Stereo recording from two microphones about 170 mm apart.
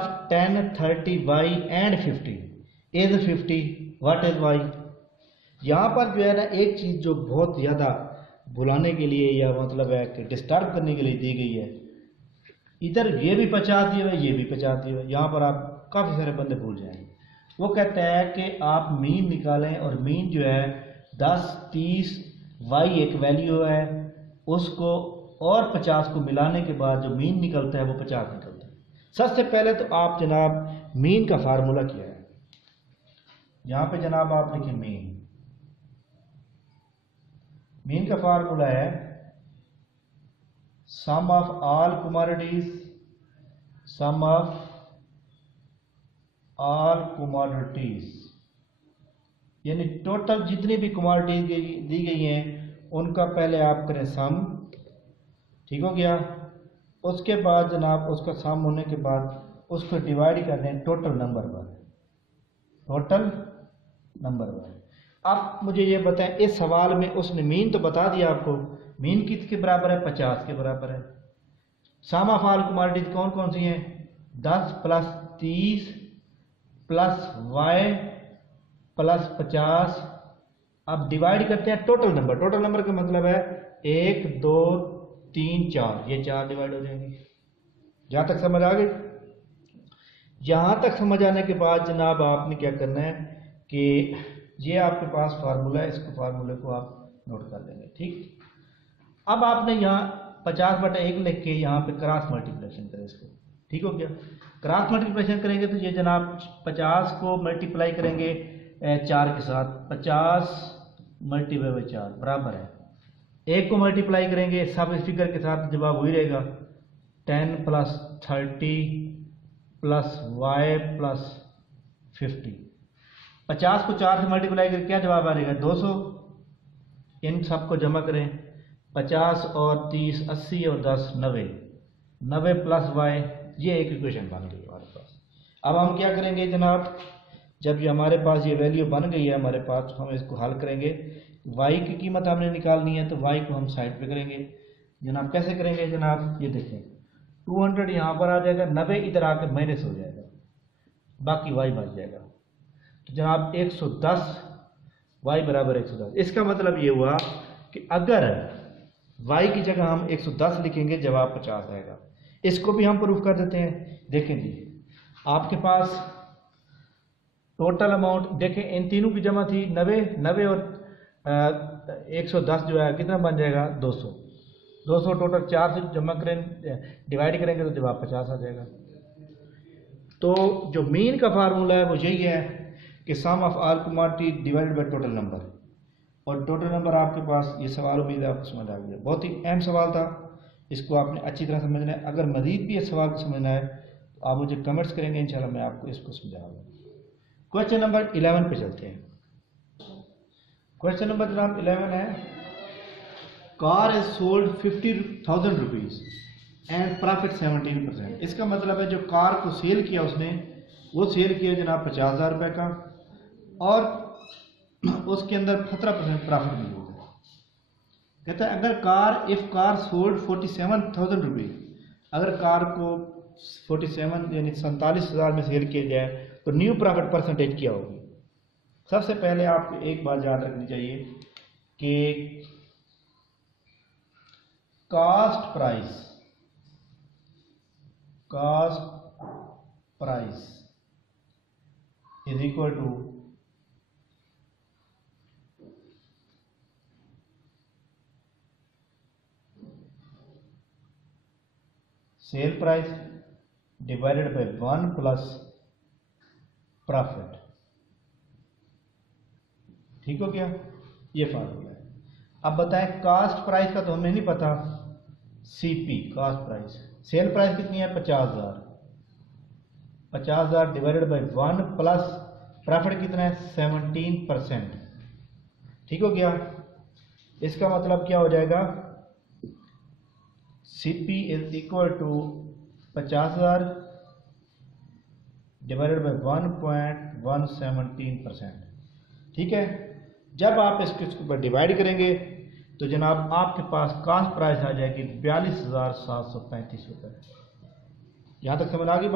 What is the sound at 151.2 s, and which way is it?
A man's voice, centre (ahead or behind).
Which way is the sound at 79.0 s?
20° left (ahead or behind).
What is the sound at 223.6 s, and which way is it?
A man's voice, 30° left (ahead or behind).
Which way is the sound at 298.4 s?
35° left (ahead or behind).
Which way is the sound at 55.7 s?
35° left (ahead or behind).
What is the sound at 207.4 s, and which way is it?
A man's voice, 30° left (ahead or behind).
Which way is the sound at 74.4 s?
20° left (ahead or behind).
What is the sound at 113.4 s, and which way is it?
A man's voice, 20° left (ahead or behind).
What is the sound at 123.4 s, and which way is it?
A man's voice, 15° left (ahead or behind).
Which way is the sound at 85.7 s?
30° left (ahead or behind).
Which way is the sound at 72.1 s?
30° left (ahead or behind).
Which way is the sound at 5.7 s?
35° left (ahead or behind).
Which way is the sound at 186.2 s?
35° left (ahead or behind).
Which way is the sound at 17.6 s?
30° left (ahead or behind).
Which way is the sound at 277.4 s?
40° left (ahead or behind).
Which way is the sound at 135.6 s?
30° left (ahead or behind).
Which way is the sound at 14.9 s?
30° left (ahead or behind).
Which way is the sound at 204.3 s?
30° left (ahead or behind).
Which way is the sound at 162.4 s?
45° left (ahead or behind).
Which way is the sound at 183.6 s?
50° left (ahead or behind).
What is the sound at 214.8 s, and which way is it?
Speech, 25° left (ahead or behind).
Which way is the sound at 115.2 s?
15° left (ahead or behind).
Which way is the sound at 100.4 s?
25° left (ahead or behind).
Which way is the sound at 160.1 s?
45° left (ahead or behind).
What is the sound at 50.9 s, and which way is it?
A man's voice, 35° left (ahead or behind).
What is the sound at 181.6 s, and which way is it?
A man's voice, 35° left (ahead or behind).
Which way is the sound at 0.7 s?
35° left (ahead or behind).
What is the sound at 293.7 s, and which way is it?
A man's voice, 20° left (ahead or behind).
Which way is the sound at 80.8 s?
20° left (ahead or behind).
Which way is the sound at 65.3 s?
35° left (ahead or behind).